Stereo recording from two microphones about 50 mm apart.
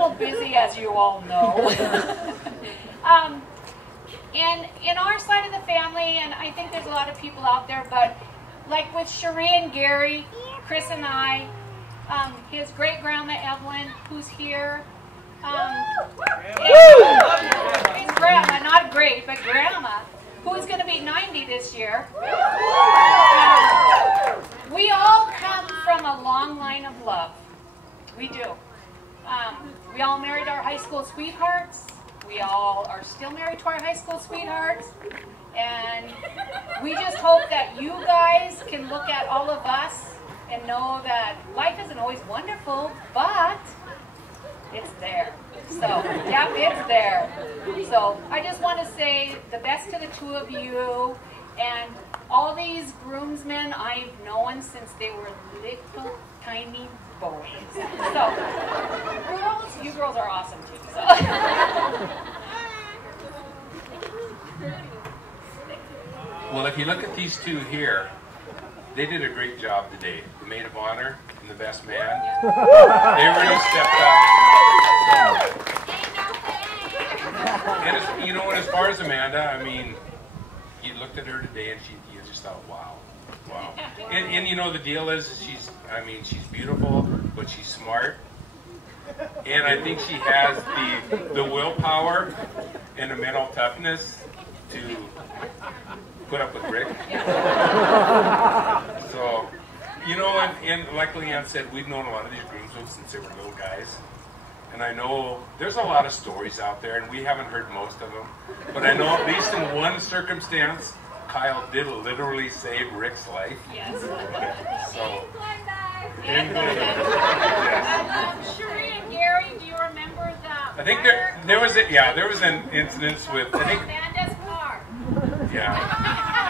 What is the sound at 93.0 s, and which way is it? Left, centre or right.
Speech, left.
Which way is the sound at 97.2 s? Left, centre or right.
Right.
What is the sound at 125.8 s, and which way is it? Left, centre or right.
Speech, right.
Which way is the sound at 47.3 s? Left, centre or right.
Right.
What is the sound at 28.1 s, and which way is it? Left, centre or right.
A woman's voice, left.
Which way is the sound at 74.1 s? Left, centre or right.
Right.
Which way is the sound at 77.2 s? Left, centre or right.
Right.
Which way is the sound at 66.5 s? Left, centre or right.
Left.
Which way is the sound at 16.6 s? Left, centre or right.
Right.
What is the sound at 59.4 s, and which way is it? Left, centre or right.
A woman's voice, left.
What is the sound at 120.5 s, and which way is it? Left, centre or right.
A man's voice, left.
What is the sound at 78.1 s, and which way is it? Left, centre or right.
A man's voice, left.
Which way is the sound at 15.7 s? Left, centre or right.
Right.